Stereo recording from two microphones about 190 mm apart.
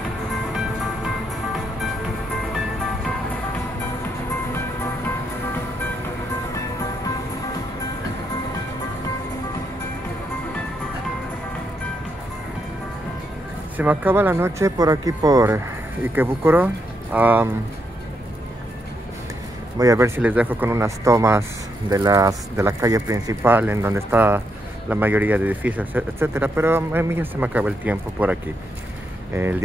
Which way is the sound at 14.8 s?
20° right (ahead or behind).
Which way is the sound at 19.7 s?
15° right (ahead or behind).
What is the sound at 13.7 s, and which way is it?
Speech, 10° right (ahead or behind).